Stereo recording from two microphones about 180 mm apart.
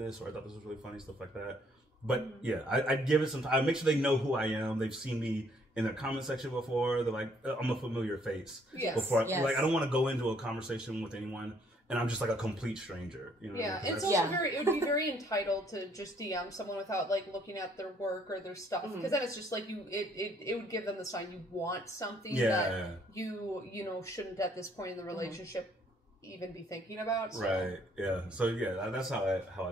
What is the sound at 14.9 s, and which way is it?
A woman's voice, 20° left (ahead or behind).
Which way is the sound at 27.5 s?
5° right (ahead or behind).